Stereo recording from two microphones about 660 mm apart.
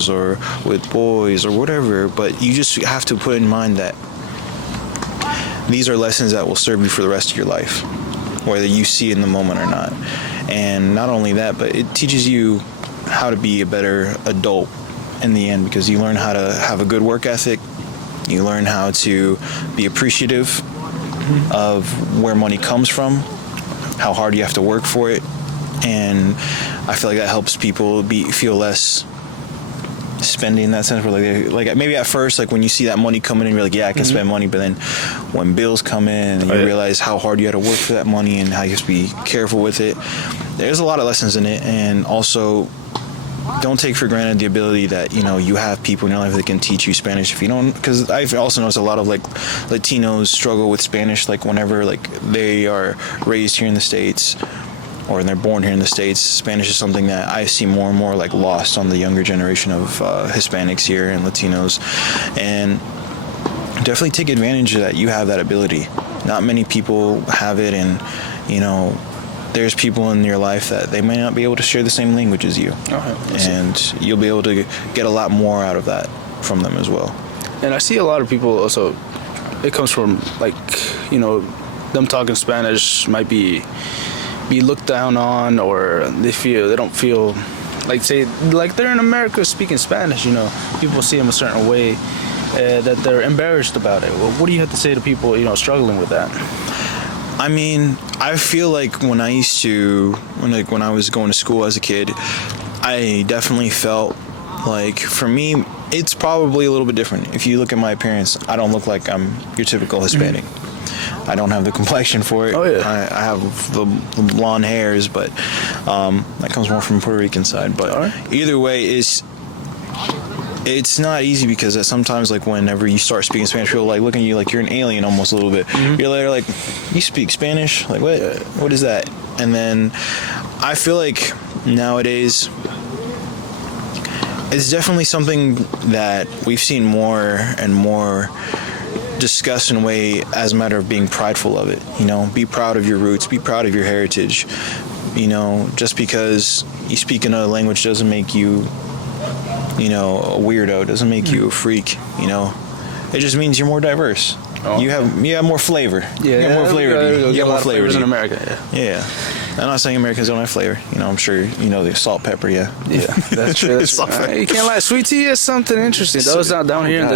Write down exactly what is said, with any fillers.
or with boys or whatever, but you just have to put in mind that these are lessons that will serve you for the rest of your life, whether you see it in the moment or not. And not only that, but it teaches you how to be a better adult in the end, because you learn how to have a good work ethic, you learn how to be appreciative of where money comes from, how hard you have to work for it, and I feel like that helps people be feel less spending in that sense, where like, like maybe at first, like when you see that money coming in, you're like, yeah, I can mm-hmm. spend money, but then when bills come in and you oh, yeah. realize how hard you had to work for that money and how you have to be careful with it, there's a lot of lessons in it. And also, don't take for granted the ability that, you know, you have people in your life that can teach you Spanish if you don't, because I've also noticed a lot of like Latinos struggle with Spanish, like whenever like they are raised here in the States or they're born here in the States. Spanish is something that I see more and more like lost on the younger generation of uh, Hispanics here and Latinos, and definitely take advantage of that. You have that ability. Not many people have it, and you know, there's people in your life that they may not be able to share the same language as you, uh-huh. and you'll be able to get a lot more out of that from them as well. And I see a lot of people also, it comes from like, you know, them talking Spanish might be be looked down on, or they feel they don't feel like say like they're in America speaking Spanish. You know, people see them a certain way uh, that they're embarrassed about it. Well, what do you have to say to people, you know, struggling with that? I mean, I feel like when I used to, when like when I was going to school as a kid, I definitely felt like, for me, it's probably a little bit different. If you look at my appearance, I don't look like I'm your typical Hispanic. Mm-hmm. I don't have the complexion for it. Oh, yeah. I, I have the, the blonde hairs, but um, that comes more from the Puerto Rican side. But right. either way, it's it's not easy, because sometimes, like, whenever you start speaking Spanish, people like look at you like you're an alien almost a little bit. Mm-hmm. You're later like, you speak Spanish? Like, what? Yeah. What is that? And then I feel like nowadays it's definitely something that we've seen more and more discussed in a way as a matter of being prideful of it. You know, be proud of your roots, be proud of your heritage. You know, just because you speak another language doesn't make you, you know, a weirdo, doesn't make mm. you a freak, you know. It just means you're more diverse. Oh, you have you have more flavor. Yeah, you have more flavor. Yeah, you, you have more flavors in America. Yeah. yeah. I'm not saying Americans don't have flavor. You know, I'm sure you know the salt, pepper. Yeah. Yeah, that's true. That's true. You can't lie. Sweet tea is something interesting. That was not down here in this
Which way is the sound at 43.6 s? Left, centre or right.
Left.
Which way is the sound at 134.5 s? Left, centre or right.
Left.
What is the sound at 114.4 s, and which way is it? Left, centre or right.
Speech, left.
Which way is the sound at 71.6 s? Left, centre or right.
Left.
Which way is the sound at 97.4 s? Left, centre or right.
Left.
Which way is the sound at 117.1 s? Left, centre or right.
Left.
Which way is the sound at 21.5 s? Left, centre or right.
Left.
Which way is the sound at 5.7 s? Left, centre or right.
Left.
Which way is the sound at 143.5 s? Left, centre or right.
Left.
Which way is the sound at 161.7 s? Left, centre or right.
Left.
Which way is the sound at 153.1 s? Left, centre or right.
Left.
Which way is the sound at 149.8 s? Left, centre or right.
Left.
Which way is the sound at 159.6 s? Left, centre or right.
Left.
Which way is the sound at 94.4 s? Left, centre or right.
Right.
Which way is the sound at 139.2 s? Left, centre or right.
Left.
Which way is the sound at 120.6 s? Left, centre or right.
Left.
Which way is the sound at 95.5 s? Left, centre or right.
Right.